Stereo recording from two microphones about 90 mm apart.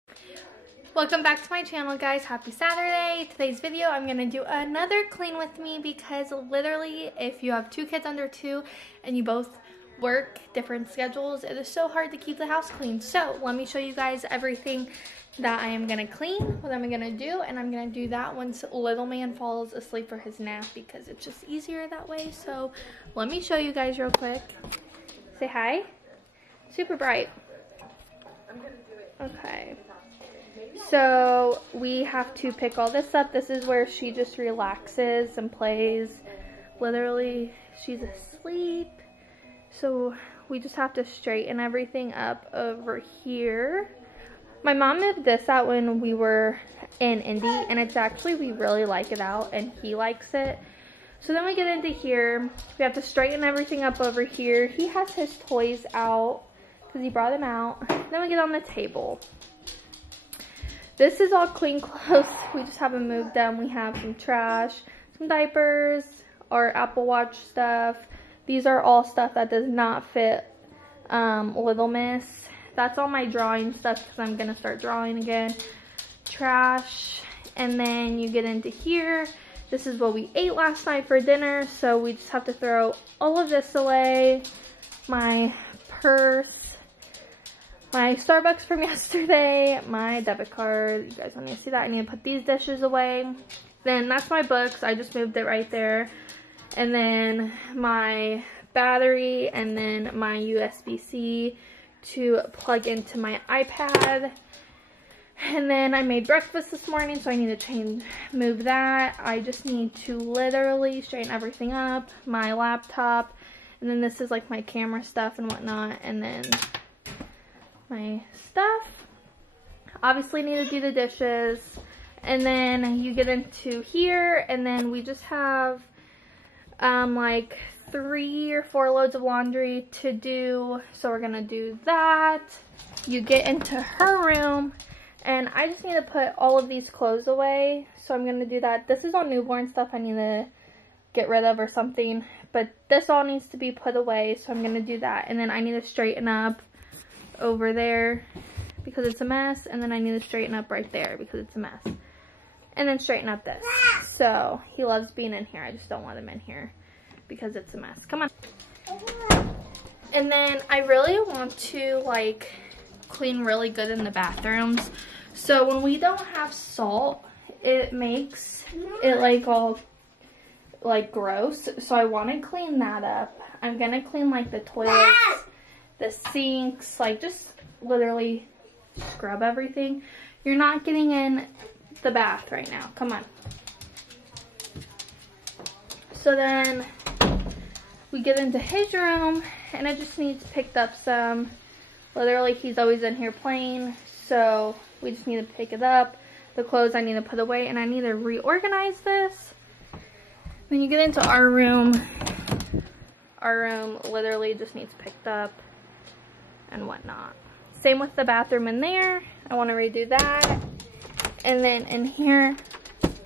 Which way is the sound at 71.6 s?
20° right (ahead or behind).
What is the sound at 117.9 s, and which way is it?
Speech, 25° right (ahead or behind).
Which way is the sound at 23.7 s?
20° right (ahead or behind).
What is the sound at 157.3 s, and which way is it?
A woman's voice, 20° left (ahead or behind).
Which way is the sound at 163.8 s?
15° left (ahead or behind).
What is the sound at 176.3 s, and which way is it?
Speech, 20° right (ahead or behind).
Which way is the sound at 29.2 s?
20° right (ahead or behind).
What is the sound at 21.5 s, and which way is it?
A woman's voice, centre (ahead or behind).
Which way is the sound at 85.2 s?
25° right (ahead or behind).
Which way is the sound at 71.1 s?
25° right (ahead or behind).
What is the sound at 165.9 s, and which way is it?
A woman's voice, 20° left (ahead or behind).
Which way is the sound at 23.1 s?
15° right (ahead or behind).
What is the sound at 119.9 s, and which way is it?
A woman's voice, 20° right (ahead or behind).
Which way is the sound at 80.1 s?
15° right (ahead or behind).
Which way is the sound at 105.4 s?
20° right (ahead or behind).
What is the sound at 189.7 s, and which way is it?
A woman's voice, 20° right (ahead or behind).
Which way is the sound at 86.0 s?
30° right (ahead or behind).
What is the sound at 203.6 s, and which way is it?
A woman's voice, 20° right (ahead or behind).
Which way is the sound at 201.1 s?
20° right (ahead or behind).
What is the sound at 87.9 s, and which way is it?
A woman's voice, 20° right (ahead or behind).